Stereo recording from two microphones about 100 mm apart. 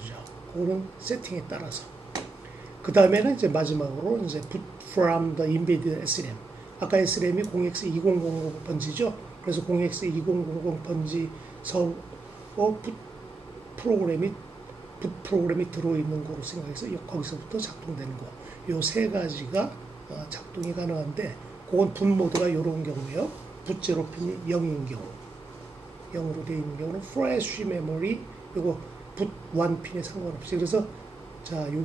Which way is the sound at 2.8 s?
15° right (ahead or behind).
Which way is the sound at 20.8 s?
15° right (ahead or behind).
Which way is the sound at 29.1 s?
15° right (ahead or behind).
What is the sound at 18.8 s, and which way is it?
Speech, 15° right (ahead or behind).